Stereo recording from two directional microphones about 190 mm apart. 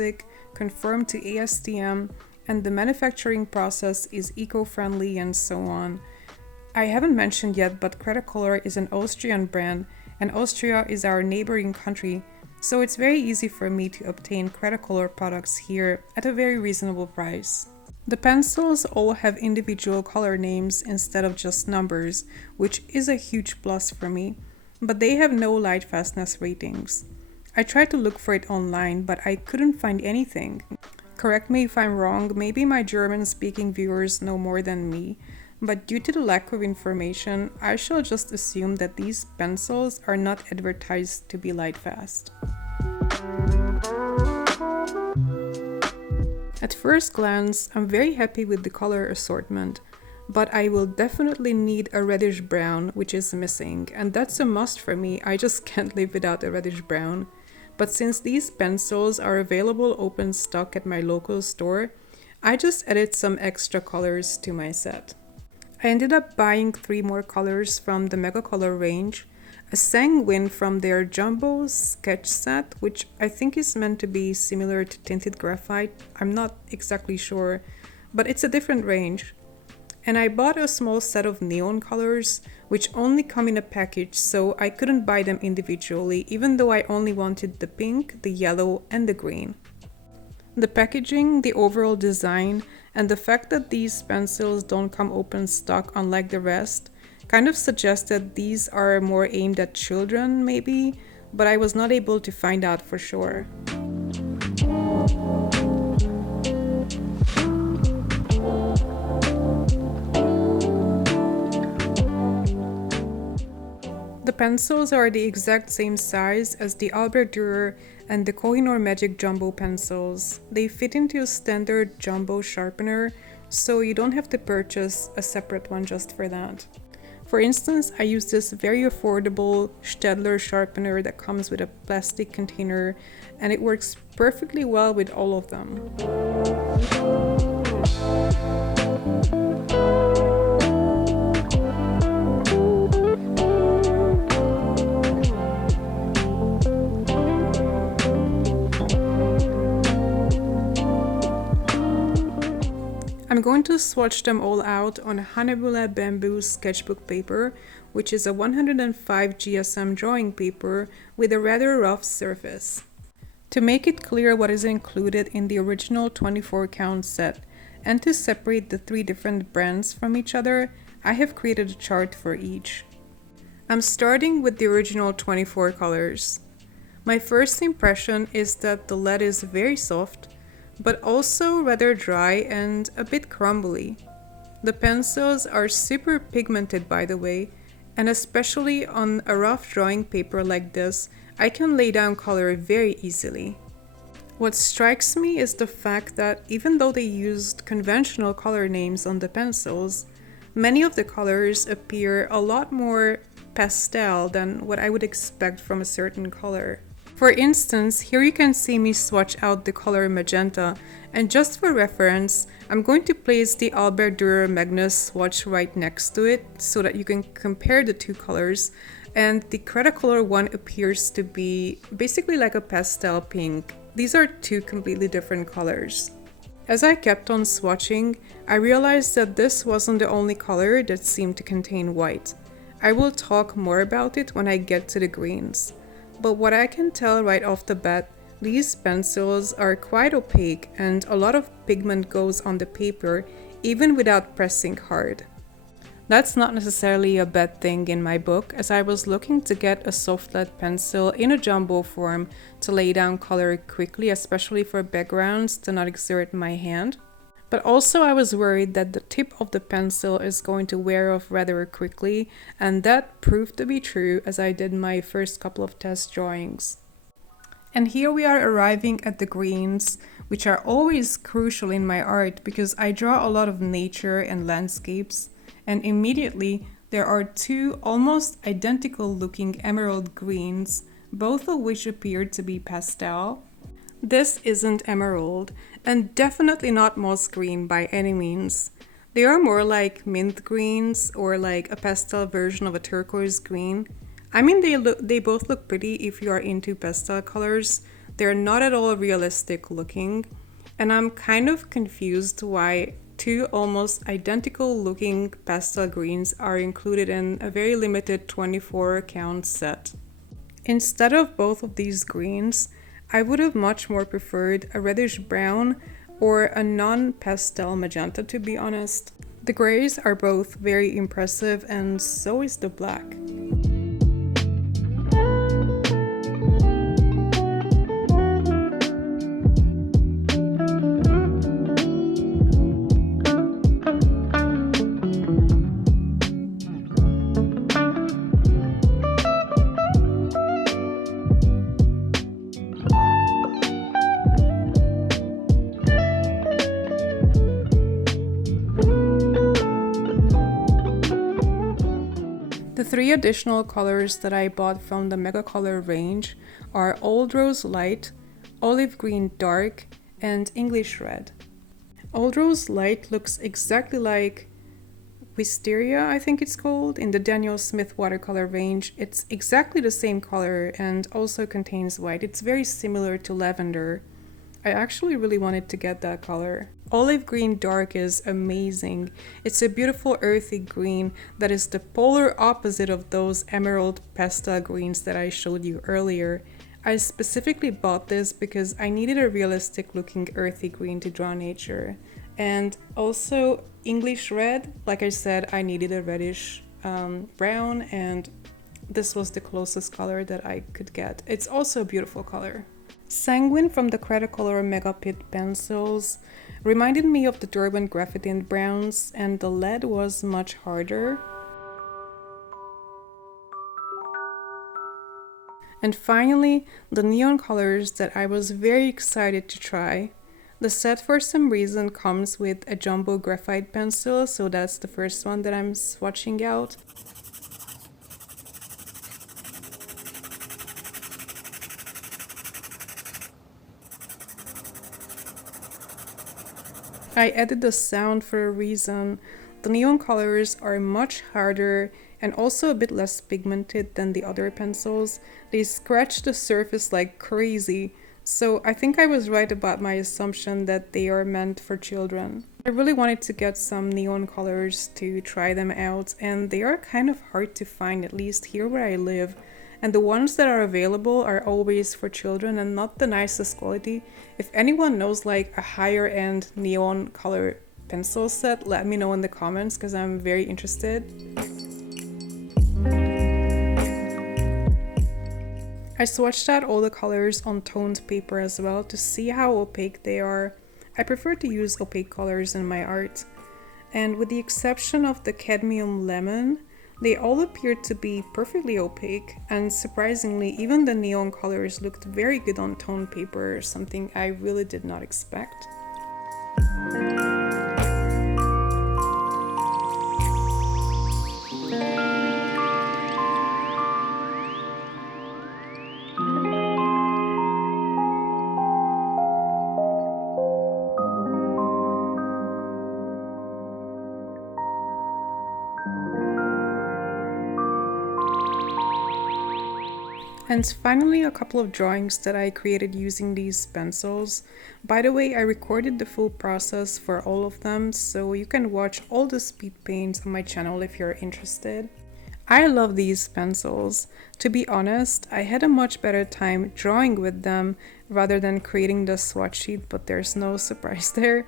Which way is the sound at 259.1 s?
55° left (ahead or behind).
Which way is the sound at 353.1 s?
45° left (ahead or behind).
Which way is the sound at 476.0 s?
45° left (ahead or behind).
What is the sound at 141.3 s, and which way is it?
Music, centre (ahead or behind).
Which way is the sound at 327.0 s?
Centre (ahead or behind).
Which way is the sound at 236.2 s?
50° left (ahead or behind).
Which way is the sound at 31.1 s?
50° left (ahead or behind).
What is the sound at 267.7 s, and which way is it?
Speech, 40° left (ahead or behind).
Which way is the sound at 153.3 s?
55° left (ahead or behind).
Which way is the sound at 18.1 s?
45° left (ahead or behind).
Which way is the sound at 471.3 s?
Centre (ahead or behind).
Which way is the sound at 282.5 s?
30° left (ahead or behind).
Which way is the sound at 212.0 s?
55° left (ahead or behind).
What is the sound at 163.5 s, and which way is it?
Speech, 50° left (ahead or behind).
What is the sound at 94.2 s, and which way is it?
A woman's voice, 55° left (ahead or behind).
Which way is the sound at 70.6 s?
45° left (ahead or behind).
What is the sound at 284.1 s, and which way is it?
Speech, 40° left (ahead or behind).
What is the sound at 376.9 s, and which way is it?
A woman's voice, 50° left (ahead or behind).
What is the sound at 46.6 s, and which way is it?
A woman's voice, 45° left (ahead or behind).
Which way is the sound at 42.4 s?
Centre (ahead or behind).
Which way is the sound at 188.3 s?
50° left (ahead or behind).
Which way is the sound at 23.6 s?
45° left (ahead or behind).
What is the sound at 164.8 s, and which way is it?
A woman's voice, 50° left (ahead or behind).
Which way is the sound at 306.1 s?
40° left (ahead or behind).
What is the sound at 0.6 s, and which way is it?
Speech, 40° left (ahead or behind).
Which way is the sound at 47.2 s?
50° left (ahead or behind).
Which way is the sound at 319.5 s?
45° left (ahead or behind).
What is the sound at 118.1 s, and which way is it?
A woman's voice, 50° left (ahead or behind).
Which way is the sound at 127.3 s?
50° left (ahead or behind).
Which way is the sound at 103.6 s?
Centre (ahead or behind).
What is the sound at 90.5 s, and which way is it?
A woman's voice, 55° left (ahead or behind).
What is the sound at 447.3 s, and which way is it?
A woman's voice, 45° left (ahead or behind).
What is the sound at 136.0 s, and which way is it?
Music, centre (ahead or behind).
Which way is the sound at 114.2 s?
50° left (ahead or behind).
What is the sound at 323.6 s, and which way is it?
Music, centre (ahead or behind).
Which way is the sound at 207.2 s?
55° left (ahead or behind).